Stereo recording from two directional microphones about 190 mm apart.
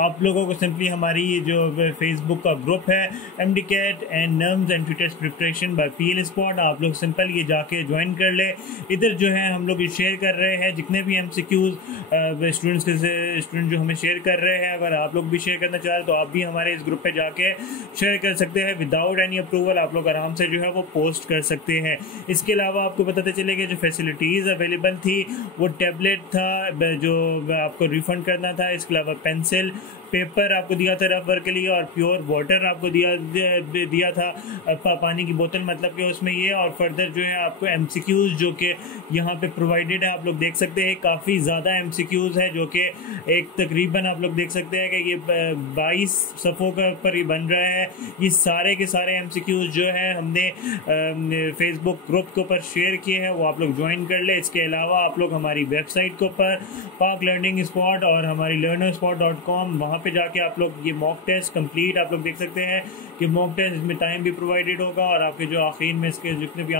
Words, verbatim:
आप लोगों को सिंपली हमारी ये जो फेसबुक का ग्रुप है M D cat and norms and Twitters preparation by P L spot, आप लोग सिंपल ये जाके ज्वाइन कर ले। इधर जो है हम लोग शेयर कर रहे हैं जितने भी एम सी क्यूज़ स्टूडेंट्स के स्टूडेंट जो हमें शेयर कर रहे हैं। अगर आप लोग भी शेयर करना चाह रहे तो आप भी हमारे इस ग्रुप पे जाके शेयर कर सकते हैं विदाउट एनी अप्रूवल। आप लोग आराम से जो है वो पोस्ट कर सकते हैं। इसके अलावा आपको बताते चले कि जो फैसिलिटीज़ अवेलेबल थी वो टैबलेट था जो आपको रिफंड करना था। इसके अलावा पेंसिल, पेपर आपको दिया था रफ वर्क के लिए, और प्योर वाटर आपको दिया दिया था पानी की बोतल मतलब कि उसमें ये। और फर्दर जो है आपको एमसीक्यूज़ जो कि यहाँ पे प्रोवाइडेड है, आप लोग देख सकते हैं काफ़ी ज़्यादा एमसीक्यूज़ है जो कि एक तकरीबन आप लोग देख सकते हैं कि ये बाईस सफ़ों का पर ही बन रहा है। ये सारे के सारे एमसीक्यूज़ जो है हमने फेसबुक ग्रुप के ऊपर शेयर किए हैं, वो आप लोग ज्वाइन कर ले। इसके अलावा आप लोग हमारी वेबसाइट के ऊपर पाक लर्निंग स्पॉट और हमारी लर्नर स्पॉट डॉट कॉम वहाँ पे जाके आप लोग ये मॉक टेस्ट कंप्लीट आप लोग देख सकते हैं कि मॉक टेस्ट में टाइम भी प्रोवाइडेड होगा और आपके जो आखिर में इसके जितने भी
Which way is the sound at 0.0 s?
40° left (ahead or behind).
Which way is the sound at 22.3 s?
50° left (ahead or behind).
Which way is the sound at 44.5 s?
50° left (ahead or behind).